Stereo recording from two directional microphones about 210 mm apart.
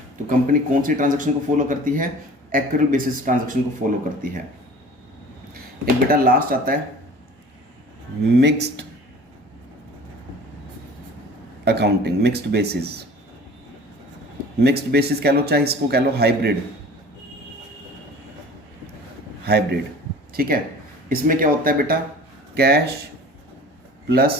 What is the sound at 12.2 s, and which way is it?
A man's voice, 50° right (ahead or behind).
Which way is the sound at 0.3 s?
40° right (ahead or behind).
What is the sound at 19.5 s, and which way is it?
A man's voice, 50° right (ahead or behind).